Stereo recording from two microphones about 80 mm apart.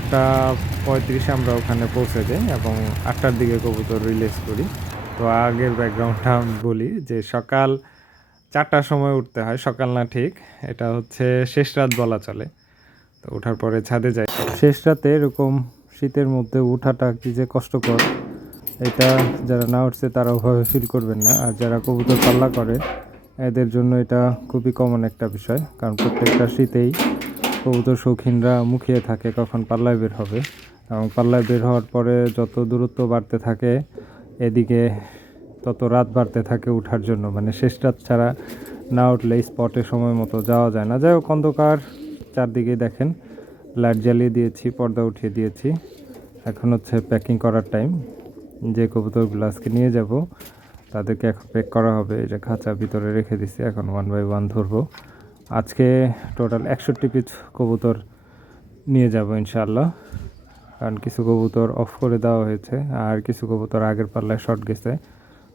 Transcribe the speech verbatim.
আটটা পঁয়ত্রিশে আমরা ওখানে পৌঁছে যাই এবং আটটার দিকে কবুতর রিলিজ করি। তো আগের ব্যাকগ্রাউন্ডটা বলি যে সকাল চারটার সময় উঠতে হয়, সকাল না ঠিক, এটা হচ্ছে শেষ রাত বলা চলে। তো ওঠার পরে ছাদে যাই। শেষ রাতে এরকম শীতের মধ্যে উঠাটা কি যে কষ্টকর, এটা যারা না উঠছে তারা ওভাবে ফিল করবেন না। আর যারা কবুতর পাল্লা করে এদের জন্য এটা খুবই কমন একটা বিষয়, কারণ প্রত্যেকটা শীতেই কবুতর শৌখিনরা মুখিয়ে থাকে কখন পাল্লায় বের হবে, এবং পাল্লায় বের হওয়ার পরে যত দূরত্ব বাড়তে থাকে এদিকে তত রাত বাড়তে থাকে উঠার জন্য। মানে শেষ রাত ছাড়া না উঠলে স্পটে সময় মতো যাওয়া যায় না। যাই হোক, অন্ধকার চারদিকে দেখেন, লাইট জ্বালিয়ে দিয়েছি, পর্দা উঠিয়ে দিয়েছি। এখন হচ্ছে প্যাকিং করার টাইম। যে কবুতরগুলো আজকে নিয়ে যাব তাদেরকে এখন প্যাক করা হবে। এই যে খাঁচা ভিতরে রেখে দিচ্ছি, এখন ওয়ান বাই ওয়ান ধরবো। আজকে টোটাল একষট্টি পিস কবুতর নিয়ে যাব ইনশাআল্লাহ, কারণ কিছু কবুতর অফ করে দেওয়া হয়েছে আর কিছু কবুতর আগের পাল্লায় শর্ট গেছে।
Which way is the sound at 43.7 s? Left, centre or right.
Right.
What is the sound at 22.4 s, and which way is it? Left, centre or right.
Speech, right.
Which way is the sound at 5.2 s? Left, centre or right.
Right.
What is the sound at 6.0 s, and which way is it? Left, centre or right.
Speech, right.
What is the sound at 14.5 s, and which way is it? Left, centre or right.
Speech, right.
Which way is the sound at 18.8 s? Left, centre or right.
Right.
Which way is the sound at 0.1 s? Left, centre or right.
Right.